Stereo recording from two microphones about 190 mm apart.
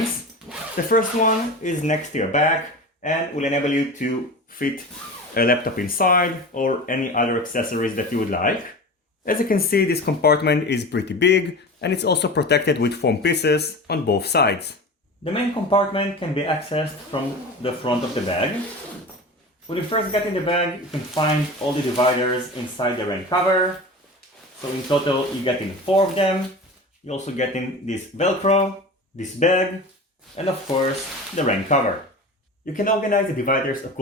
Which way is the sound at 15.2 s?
30° left (ahead or behind).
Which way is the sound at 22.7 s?
25° left (ahead or behind).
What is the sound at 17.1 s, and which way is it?
Speech, 30° left (ahead or behind).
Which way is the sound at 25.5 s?
30° left (ahead or behind).